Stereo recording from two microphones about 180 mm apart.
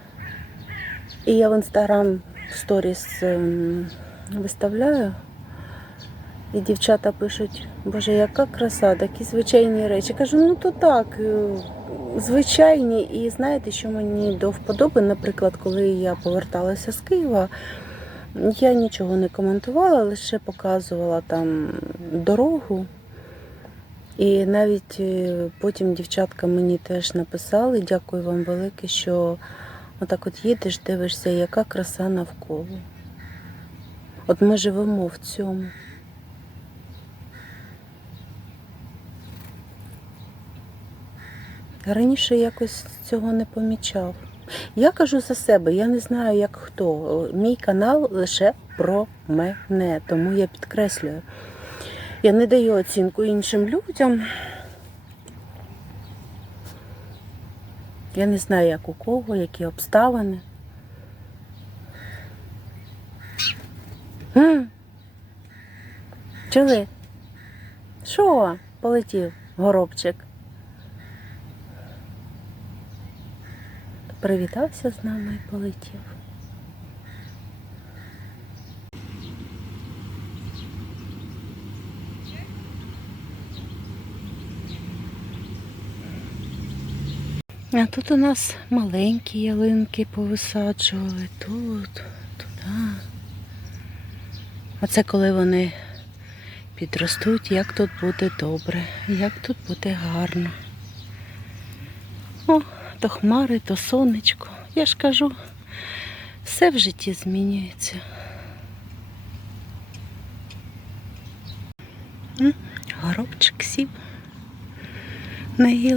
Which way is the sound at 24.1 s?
Centre (ahead or behind).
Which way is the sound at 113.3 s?
10° right (ahead or behind).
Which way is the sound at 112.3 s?
10° right (ahead or behind).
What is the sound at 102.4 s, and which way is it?
Speech, 5° right (ahead or behind).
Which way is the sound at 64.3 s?
5° left (ahead or behind).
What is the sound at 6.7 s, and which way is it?
Speech, 10° left (ahead or behind).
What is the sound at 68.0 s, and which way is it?
Speech, 5° left (ahead or behind).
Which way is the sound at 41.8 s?
5° left (ahead or behind).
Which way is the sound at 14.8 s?
5° left (ahead or behind).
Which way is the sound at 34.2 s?
5° left (ahead or behind).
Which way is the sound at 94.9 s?
Centre (ahead or behind).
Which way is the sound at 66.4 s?
5° left (ahead or behind).